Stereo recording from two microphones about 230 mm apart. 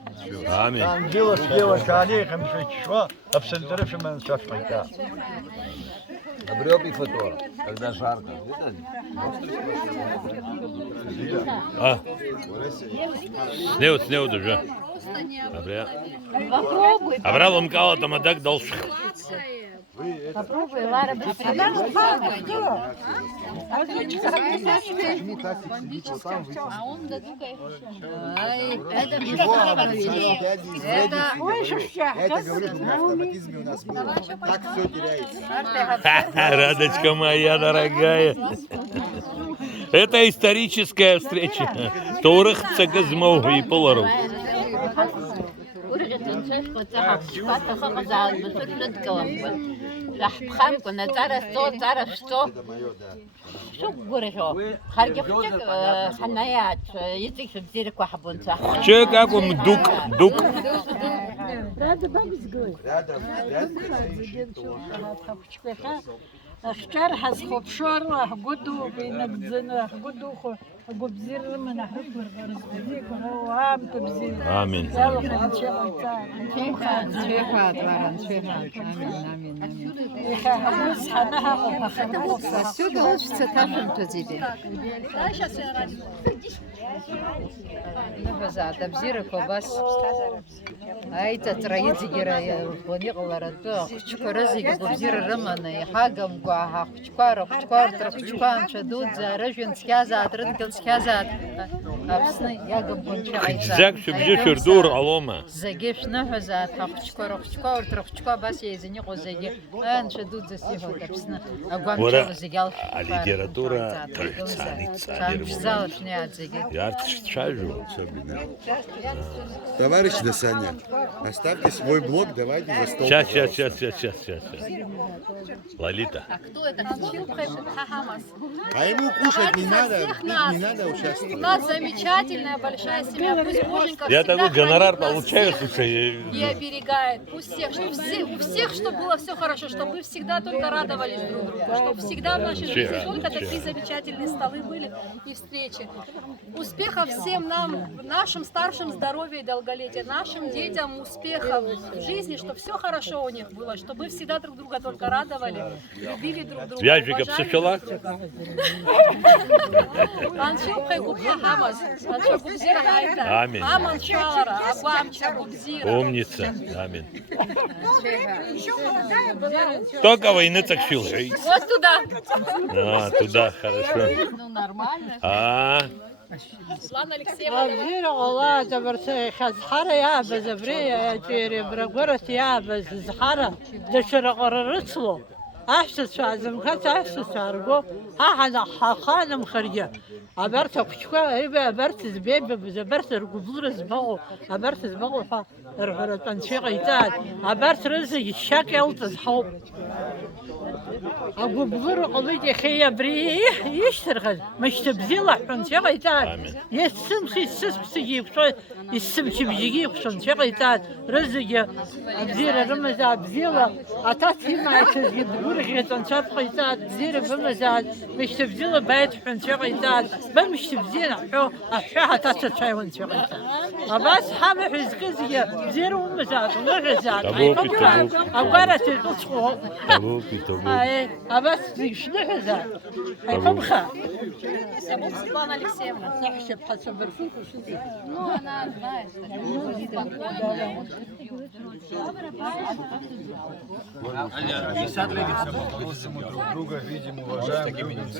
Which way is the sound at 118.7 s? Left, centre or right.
Left.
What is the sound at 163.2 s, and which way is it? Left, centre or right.
Speech, centre.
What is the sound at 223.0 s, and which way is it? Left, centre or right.
Speech, left.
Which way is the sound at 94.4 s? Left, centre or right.
Left.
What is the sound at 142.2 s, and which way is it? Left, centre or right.
Speech, centre.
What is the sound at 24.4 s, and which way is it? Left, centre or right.
Speech, right.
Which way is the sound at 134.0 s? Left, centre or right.
Centre.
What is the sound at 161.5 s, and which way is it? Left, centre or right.
Speech, left.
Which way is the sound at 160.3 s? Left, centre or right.
Centre.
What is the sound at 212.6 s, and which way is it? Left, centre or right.
A man's voice, centre.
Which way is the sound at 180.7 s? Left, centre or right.
Centre.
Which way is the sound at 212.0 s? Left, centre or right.
Left.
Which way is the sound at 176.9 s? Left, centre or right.
Left.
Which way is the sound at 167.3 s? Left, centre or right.
Left.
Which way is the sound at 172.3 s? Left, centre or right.
Centre.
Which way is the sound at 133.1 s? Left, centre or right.
Left.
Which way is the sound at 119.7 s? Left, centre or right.
Right.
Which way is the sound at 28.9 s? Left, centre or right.
Left.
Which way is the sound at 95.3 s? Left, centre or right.
Centre.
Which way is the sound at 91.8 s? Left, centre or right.
Left.